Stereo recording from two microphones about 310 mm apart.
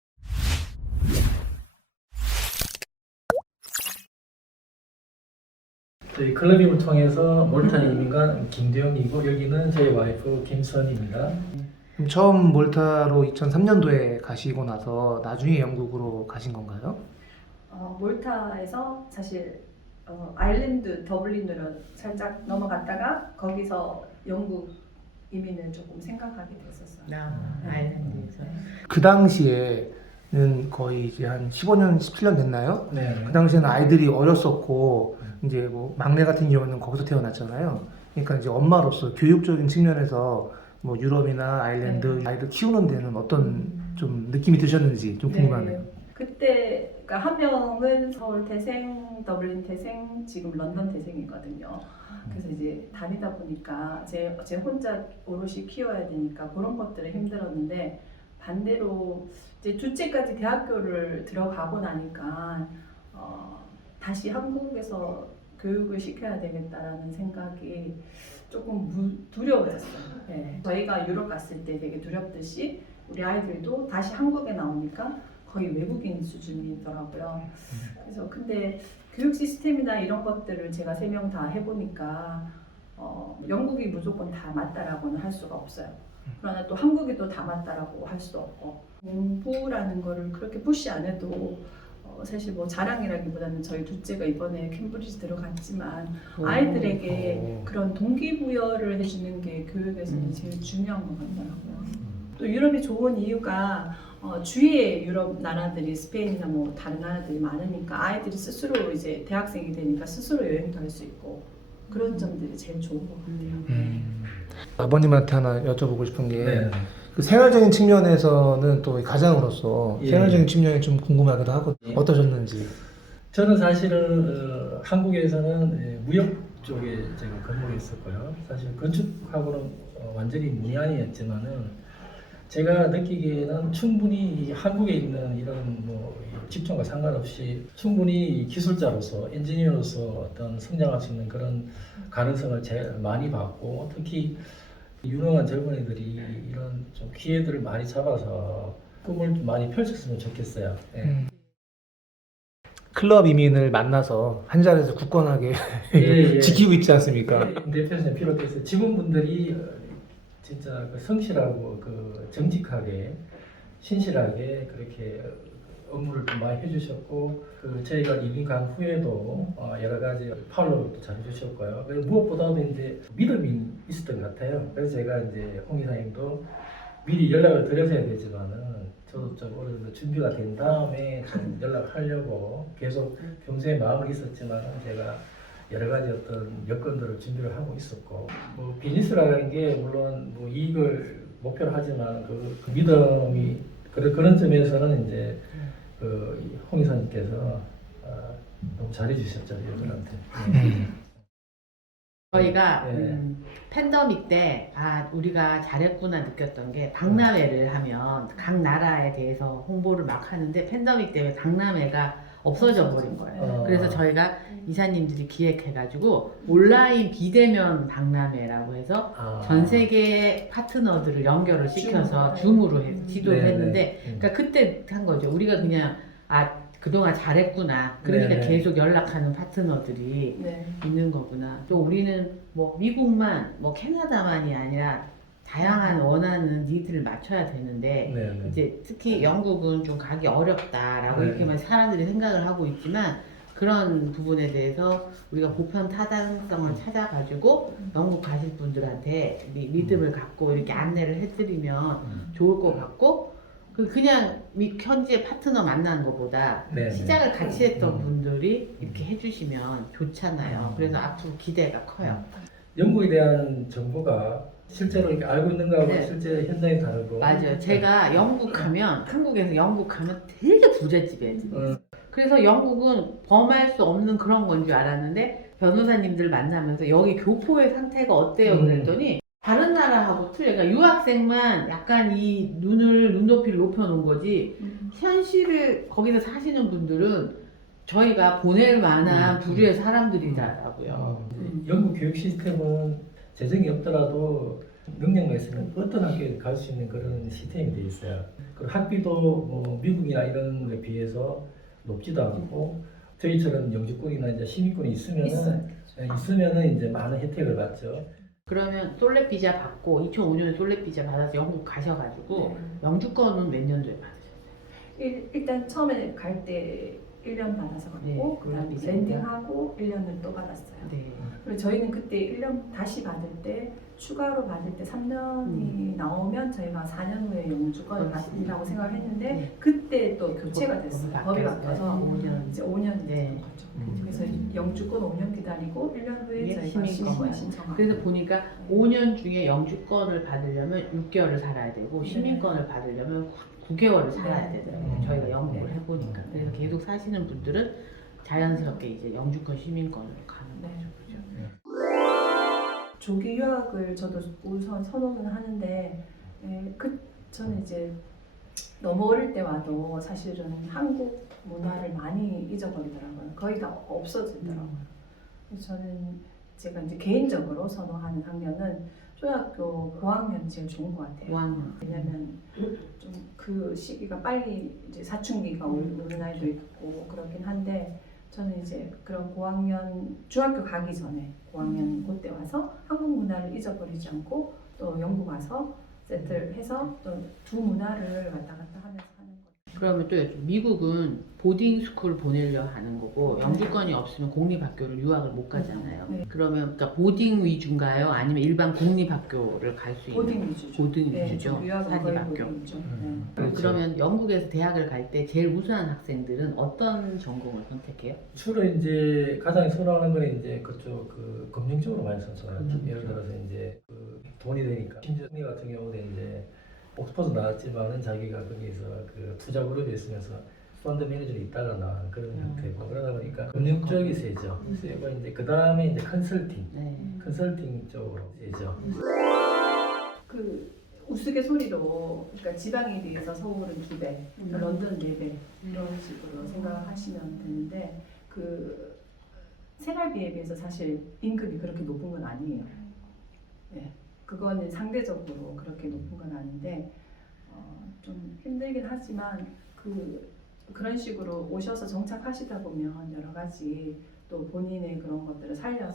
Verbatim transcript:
저희 클럽임을 통해서 몰타 이민관 김대영이고 여기는 저희 와이프 김선입니다. 처음 몰타로 이천삼 년도에 가시고 나서 나중에 영국으로 가신 건가요? 어, 몰타에서 사실 어, 아일랜드 더블린으로 살짝 넘어갔다가 거기서 영국 이민을 조금 생각하게 됐었어요. 아, 아일랜드에서. 그 당시에는 거의 이제 한 십오 년, 십칠 년 됐나요? 네. 그 당시에는 아이들이 어렸었고 이제 뭐 막내 같은 경우는 거기서 태어났잖아요. 그러니까 이제 엄마로서 교육적인 측면에서 뭐 유럽이나 아일랜드 네. 아이들 키우는 데는 어떤 음. 좀 느낌이 드셨는지 좀 궁금하네요. 네. 그때 그러니까 한 명은 서울 태생, 더블린 태생, 지금 런던 태생이거든요. 그래서 이제 다니다 보니까 제, 제 혼자 오롯이 키워야 되니까 그런 것들은 힘들었는데 반대로 이제 둘째까지 대학교를 들어가고 나니까 어, 다시 한국에서 교육을 시켜야 되겠다라는 생각이 조금 무, 두려워졌어요. 네. 저희가 유럽 갔을 때 되게 두렵듯이 우리 아이들도 다시 한국에 나오니까 거의 외국인 수준이더라고요. 그래서 근데 교육 시스템이나 이런 것들을 제가 세 명 다 해보니까 어, 영국이 무조건 다 맞다라고는 할 수가 없어요. 그러나 또 한국이 또 다 맞다라고 할 수도 없고 공부라는 거를 그렇게 푸시 안 해도 어, 사실 뭐 자랑이라기보다는 저희 둘째가 이번에 캠브리지 들어갔지만 오, 아이들에게 오. 그런 동기부여를 해주는 게 교육에서는 음. 제일 중요한 것 같더라고요. 음. 또 유럽이 좋은 이유가 어, 주위에 유럽 나라들이 스페인이나 뭐 다른 나라들이 많으니까 아이들이 스스로 이제 대학생이 되니까 스스로 여행도 할 수 있고 그런 점들이 제일 좋은 것 같아요. 음. 아버님한테 하나 여쭤보고 싶은 게 네. 그 생활적인 측면에서는 또 가장으로서 예. 생활적인 측면이 좀 궁금하기도 하고 예. 어떠셨는지. 저는 사실은 어, 한국에서는 무역 쪽에 제가 근무를 했었고요. 사실 건축하고는 어, 완전히 문외한이었지만은 제가 느끼기에는 충분히 한국에 있는 이런 뭐 직종과 상관없이 충분히 기술자로서 엔지니어로서 어떤 성장할 수 있는 그런 가능성을 제일 많이 봤고 특히 유능한 젊은이들이 이런 좀 기회들을 많이 잡아서 꿈을 좀 많이 펼쳤으면 좋겠어요. 네. 음. 클럽 이민을 만나서 한 자리에서 굳건하게 예, 예. 지키고 있지 않습니까? 예, 대표님 비롯해서 직원분들이 진짜 그 성실하고 그 정직하게 신실하게 그렇게 업무를 좀 많이 해주셨고 그 저희가 이민 간 후에도 어 여러 가지 팔로우도 잘 해주셨고요. 그리고 무엇보다도 이제 믿음이 있었던 것 같아요. 그래서 제가 이제 홍 이사님도 미리 연락을 드렸어야 되지만은 저도 좀 어느 정도 준비가 된 다음에 좀 연락하려고 계속 평소에 마음은 있었지만은 제가 여러 가지 어떤 여건들을 준비를 하고 있었고 뭐 비즈니스라는 게 물론 뭐 이익을 목표로 하지만 그, 그 믿음이 그런 그런 점에서는 이제 그 홍 이사님께서 어, 너무 잘해주셨죠 이들한테. 네. 저희가 네. 음, 팬데믹 때 아 우리가 잘했구나 느꼈던 게 박람회를 하면 각 나라에 대해서 홍보를 막 하는데 팬데믹 때문에 박람회가 없어져 버린 거예요. 어. 그래서 저희가 이사님들이 기획해가지고 온라인 비대면 박람회라고 해서 아. 전 세계 파트너들을 연결을 시켜서 줌으로 해, 지도를 네네. 했는데 그러니까 그때 한 거죠. 우리가 그냥 아 그동안 잘했구나. 그러니까 네네. 계속 연락하는 파트너들이 네. 있는 거구나. 또 우리는 뭐 미국만 뭐 캐나다만이 아니라 다양한 원하는 니드를 맞춰야 되는데 네네. 이제 특히 영국은 좀 가기 어렵다라고 네네. 이렇게만 사람들이 생각을 하고 있지만 그런 부분에 대해서 우리가 보편 타당성을 찾아가지고 영국 가실 분들한테 믿음을 갖고 이렇게 안내를 해드리면 좋을 것 같고 그냥 현지의 파트너 만나는 것보다 네네. 시작을 같이 했던 분들이 이렇게 해주시면 좋잖아요. 그래서 앞으로 기대가 커요. 영국에 대한 정보가 실제로 이렇게 알고 있는 거하고 네. 실제 현장에 다르고 맞아요. 제가 영국 가면 한국에서 영국 가면 되게 부잣집이에요. 음. 그래서 영국은 범할 수 없는 그런 건 줄 알았는데 변호사님들 만나면서 여기 교포의 상태가 어때요? 음. 그랬더니 다른 나라하고 틀려. 그러니까 유학생만 약간 이 눈을 눈높이를 높여놓은 거지 음. 현실을 거기서 사시는 분들은 저희가 보낼 만한 음. 부류의 사람들이더라고요. 음. 영국 교육 시스템은 재정이 없더라도 능력만 있으면 어떤 학교에 갈 수 있는 그런 시스템이 돼 있어요. 그리고 학비도 뭐 미국이나 이런 데 비해서 높지도 않고 저희처럼 영주권이나 이제 시민권이 있으면은 있으면은 이제 많은 혜택을 받죠. 그러면 솔레 비자 받고 이천오 년에 솔레 비자 받아서 영국 가셔가지고 네. 영주권은 몇 년도에 받으셨어요? 일, 일단 처음에 갈 때 일 년 받아서 갔고 네, 그다음에 랜딩하고 일 년을 또 받았어요. 네. 그리고 저희는 그때 일 년 다시 받을 때 추가로 받을 때 삼 년이 음. 나오면 저희가 사 년 후에 영주권을 받는다고 생각을 했는데 네. 그때 또 교체가 됐어요. 법이 바뀌어서 오 년. 이제 오 년 네. 거죠. 음. 그래서 영주권 오 년 기다리고 일 년 후에 예, 저희가 시민권 신청하고 그래서 보니까 오 년 중에 영주권을 받으려면 육 개월을 살아야 되고 시민권을 받으려면 구 개월을 살아야 네. 되더라고요. 네. 저희가 영국을 네. 해보니까. 그래서 계속 사시는 분들은 자연스럽게 이제 영주권 시민권으로 가는 네. 거죠. 그죠? 네. 조기 유학을 저도 우선 선호는 하는데 예, 그 저는 이제 너무 어릴 때 와도 사실은 한국 문화를 많이 잊어버리더라고요. 거의 다 없어지더라고요. 그래서 저는 제가 이제 개인적으로 선호하는 학년은 초등학교 고학년이 제일 좋은 것 같아요. 고학년. 왜냐면 좀 그 시기가 빨리 이제 사춘기가 오는 아이도 있고 그렇긴 한데 저는 이제 그런 고학년 중학교 가기 전에 고학년 그때 와서 한국 문화를 잊어버리지 않고 또 영국 와서 세틀해서 또 두 문화를 왔다 갔다 하면서 하는 거죠. 그러면 또 미국은 보딩 스쿨 보내려 하는 거고 영주권이 없으면 공립학교를 유학을 못 가잖아요. 네. 그러면 그러니까 보딩 위주인가요? 아니면 일반 공립학교를 갈 수 있는? 보딩 위주죠. 보딩 위주죠. 네, 사립학교. 음. 네. 그렇죠. 그러면 영국에서 대학을 갈 때 제일 우수한 학생들은 어떤 전공을 선택해요? 주로 이제 가장 선호하는 건 이제 그쪽 그 검정 쪽으로 많이 선호하죠. 예를 들어서 이제 그 돈이 되니까 심지어 승리 같은 경우는 이제 옥스퍼드 나왔지만은 자기가 거기서 그 투자 그룹에 있으면서 펀드 매니저로 있다가 나온 그런 음. 형태고 그러다 보니까 금융 쪽이 세죠. 음. 세고 이제 그 다음에 이제 컨설팅, 네. 컨설팅 쪽으로 세죠. 음. 그 우스갯소리로 그러니까 지방에 비해서 서울은 두 배, 음. 런던 네 배 이런 식으로 생각을 하시면 되는데 그 생활비에 비해서 사실 임금이 그렇게 높은 건 아니에요. 네. 그거는 상대적으로 그렇게 높은 건 아닌데 어, 좀 힘들긴 하지만 그 그런 식으로 오셔서 정착하시다 보면 여러 가지 또 본인의 그런 것들을 살려서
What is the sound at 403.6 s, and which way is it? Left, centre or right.
Speech, right.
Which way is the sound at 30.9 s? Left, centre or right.
Centre.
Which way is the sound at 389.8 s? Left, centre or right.
Right.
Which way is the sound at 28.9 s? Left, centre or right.
Centre.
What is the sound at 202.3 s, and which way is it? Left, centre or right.
A woman's voice, right.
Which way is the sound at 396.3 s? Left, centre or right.
Right.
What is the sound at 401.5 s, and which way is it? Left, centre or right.
Speech, right.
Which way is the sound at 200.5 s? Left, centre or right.
Centre.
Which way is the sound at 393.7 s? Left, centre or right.
Right.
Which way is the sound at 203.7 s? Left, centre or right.
Right.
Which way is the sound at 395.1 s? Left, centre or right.
Right.